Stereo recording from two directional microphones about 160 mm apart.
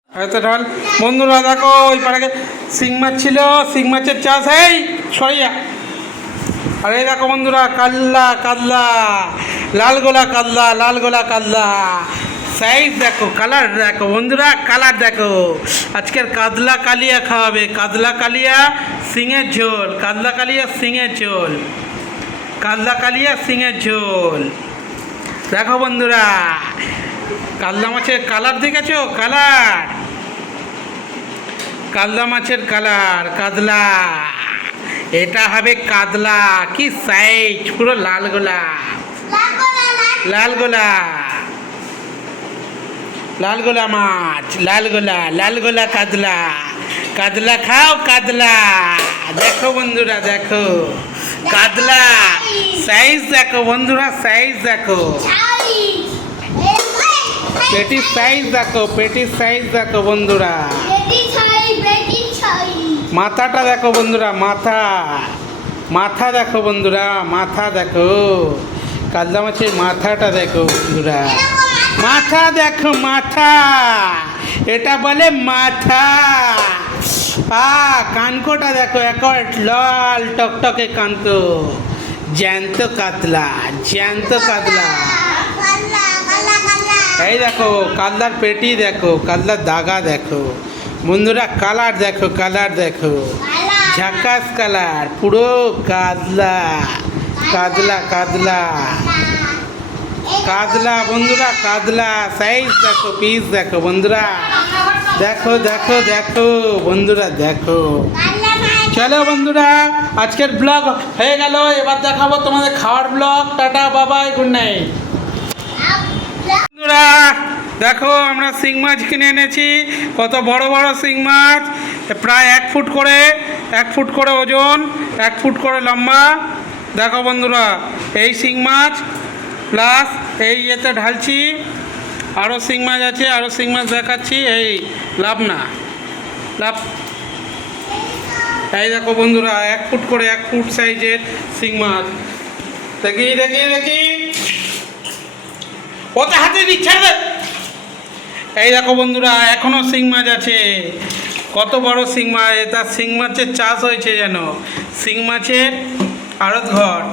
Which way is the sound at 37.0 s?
Centre (ahead or behind).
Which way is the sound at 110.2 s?
10° right (ahead or behind).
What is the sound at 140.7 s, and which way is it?
A man's voice, centre (ahead or behind).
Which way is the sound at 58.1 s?
10° left (ahead or behind).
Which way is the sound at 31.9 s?
Centre (ahead or behind).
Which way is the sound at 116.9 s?
15° right (ahead or behind).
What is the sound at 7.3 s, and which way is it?
A man's voice, 10° right (ahead or behind).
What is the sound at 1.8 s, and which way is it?
Speech, 15° right (ahead or behind).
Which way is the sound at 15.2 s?
20° left (ahead or behind).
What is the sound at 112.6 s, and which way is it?
A man's voice, centre (ahead or behind).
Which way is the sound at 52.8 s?
5° right (ahead or behind).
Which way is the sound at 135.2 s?
15° right (ahead or behind).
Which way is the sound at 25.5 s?
15° right (ahead or behind).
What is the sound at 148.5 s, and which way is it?
A man's voice, 20° right (ahead or behind).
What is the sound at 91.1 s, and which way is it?
A man's voice, centre (ahead or behind).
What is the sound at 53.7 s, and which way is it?
A man's voice, 15° right (ahead or behind).